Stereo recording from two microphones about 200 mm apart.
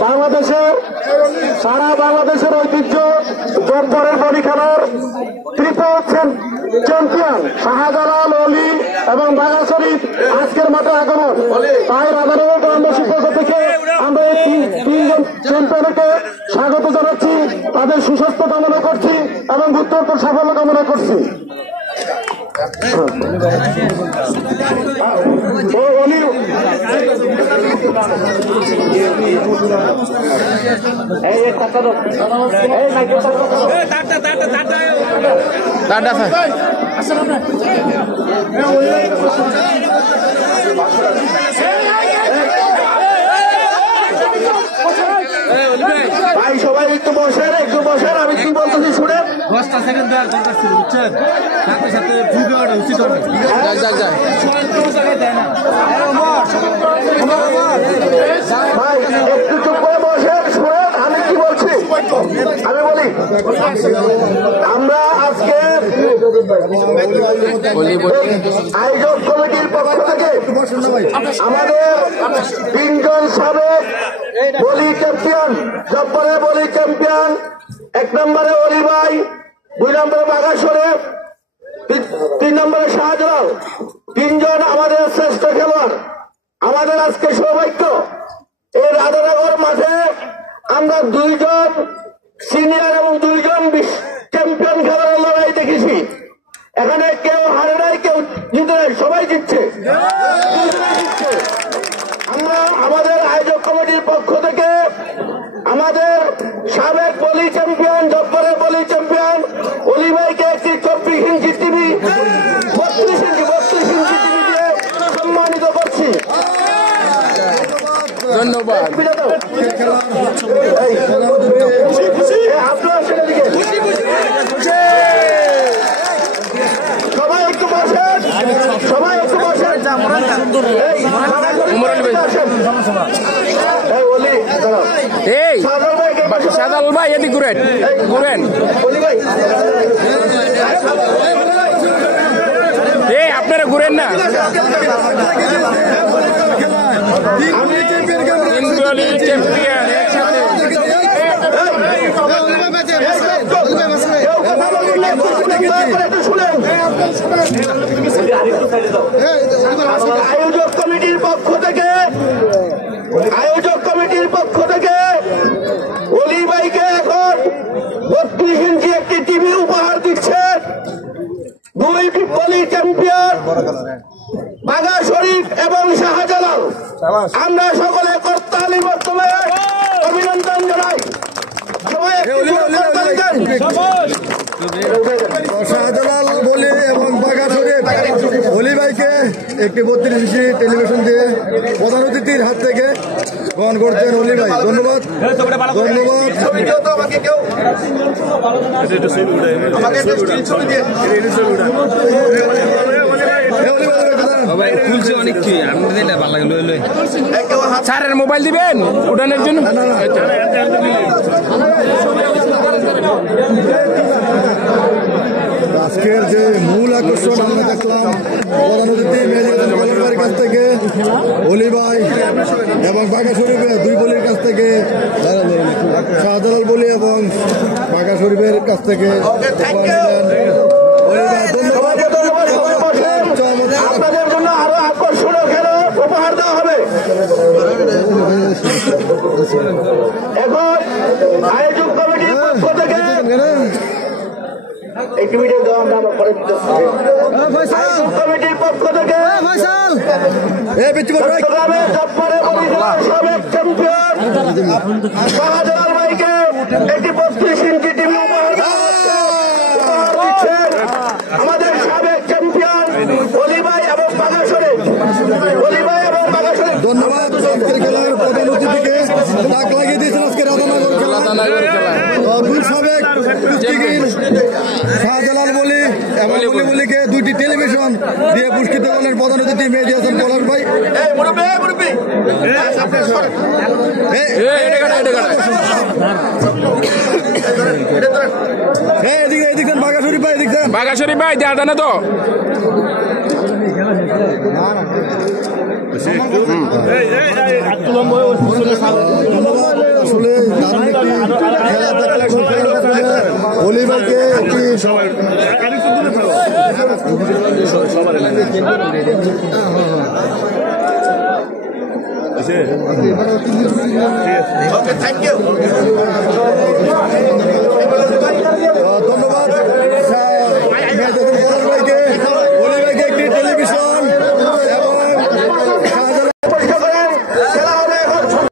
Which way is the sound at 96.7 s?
35° right (ahead or behind).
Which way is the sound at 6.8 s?
20° right (ahead or behind).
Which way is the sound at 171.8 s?
30° right (ahead or behind).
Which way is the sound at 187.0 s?
65° right (ahead or behind).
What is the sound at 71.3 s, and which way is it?
A man's voice, 30° right (ahead or behind).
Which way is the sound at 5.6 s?
15° right (ahead or behind).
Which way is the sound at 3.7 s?
15° right (ahead or behind).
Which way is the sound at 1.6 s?
30° right (ahead or behind).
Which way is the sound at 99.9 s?
70° right (ahead or behind).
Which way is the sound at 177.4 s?
35° right (ahead or behind).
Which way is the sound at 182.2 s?
60° right (ahead or behind).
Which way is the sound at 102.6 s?
35° right (ahead or behind).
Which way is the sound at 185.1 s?
40° right (ahead or behind).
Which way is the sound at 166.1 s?
35° right (ahead or behind).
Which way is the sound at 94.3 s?
35° right (ahead or behind).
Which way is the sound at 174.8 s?
35° right (ahead or behind).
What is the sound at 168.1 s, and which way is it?
Snicker, 35° right (ahead or behind).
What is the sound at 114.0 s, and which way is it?
Run, 60° right (ahead or behind).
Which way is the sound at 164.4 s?
35° right (ahead or behind).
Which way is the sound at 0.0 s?
30° right (ahead or behind).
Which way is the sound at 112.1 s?
55° left (ahead or behind).